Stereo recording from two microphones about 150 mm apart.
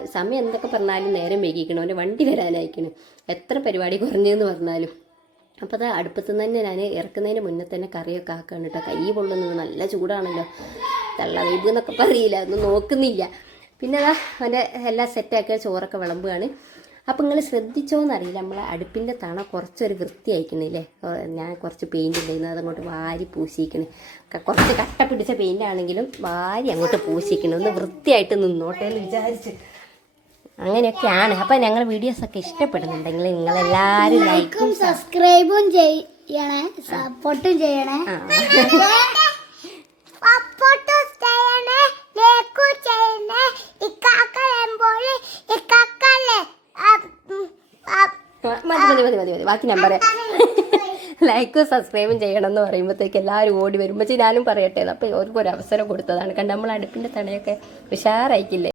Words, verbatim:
സമയം എന്തൊക്കെ പറഞ്ഞാലും നേരം വൈകിക്കണം, അവൻ്റെ വണ്ടി വരാനായിക്കണം, എത്ര പരിപാടി കുറഞ്ഞെന്ന് പറഞ്ഞാലും. അപ്പോൾ അത് അടുപ്പത്തു നിന്ന് തന്നെ ഞാൻ ഇറക്കുന്നതിന് മുന്നേ തന്നെ കറിയൊക്കെ ആക്കുകയാണ് കേട്ടോ. കൈ പൊള്ളുന്നത് നല്ല ചൂടാണല്ലോ, തള്ള വൈബ് എന്നൊക്കെ പറയില്ല, ഒന്നും നോക്കുന്നില്ല. പിന്നെ അതാ അവൻ്റെ എല്ലാം സെറ്റാക്കിയ ചോറൊക്കെ വിളമ്പുകയാണ്. അപ്പോൾ നിങ്ങൾ ശ്രദ്ധിച്ചോന്നറിയില്ല, നമ്മളെ അടുപ്പിൻ്റെ തണ കുറച്ചൊരു വൃത്തിയായിക്കണില്ലേ. ഞാൻ കുറച്ച് പെയിൻ്റ് ഉണ്ടായിരുന്നു, അതങ്ങോട്ട് വാരി പൂശിക്കണേ. കുറച്ച് കട്ട പിടിച്ച പെയിൻ്റ് ആണെങ്കിലും വാരി അങ്ങോട്ട് പൂശിക്കണം, ഒന്ന് വൃത്തിയായിട്ട് നിന്നോട്ടെ എന്ന് വിചാരിച്ച്. അങ്ങനെയൊക്കെയാണ്. അപ്പോൾ ഞങ്ങൾ വീഡിയോസൊക്കെ ഇഷ്ടപ്പെടുന്നുണ്ടെങ്കിൽ നിങ്ങളെല്ലാവരും ലൈക്കും സബ്സ്ക്രൈബും ചെയ്യണേ, സപ്പോർട്ടും ചെയ്യണേ. മതി മതി മതി മതി മതി ബാക്കി ഞാൻ പറയാം. ലൈക്കും സബ്സ്ക്രൈബും ചെയ്യണം എന്ന് പറയുമ്പോഴത്തേക്ക് എല്ലാവരും ഓടി വരുമ്പോൾ ഞാനും പറയട്ടെ. അപ്പോൾ ഓർക്കൊരു അവസരം കൊടുത്തതാണ്. കണ്ട് നമ്മൾ അടുപ്പിൻ്റെ തടയൊക്കെ ഉഷാറായിക്കില്ലേ.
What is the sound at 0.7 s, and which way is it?
A woman's voice, 40° right (ahead or behind).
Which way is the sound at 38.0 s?
15° right (ahead or behind).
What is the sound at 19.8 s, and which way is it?
Speech, 20° right (ahead or behind).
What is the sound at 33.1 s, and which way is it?
Speech, 15° right (ahead or behind).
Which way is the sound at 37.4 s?
Centre (ahead or behind).